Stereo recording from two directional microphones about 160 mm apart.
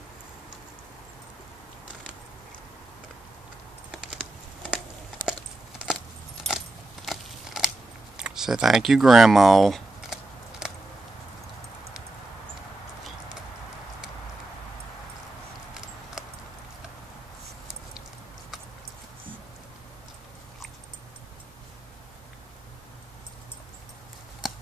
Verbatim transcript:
Say thank you, Grandma.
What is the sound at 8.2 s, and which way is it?
Speech, 5° right (ahead or behind).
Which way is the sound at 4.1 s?
5° right (ahead or behind).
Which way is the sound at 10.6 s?
5° right (ahead or behind).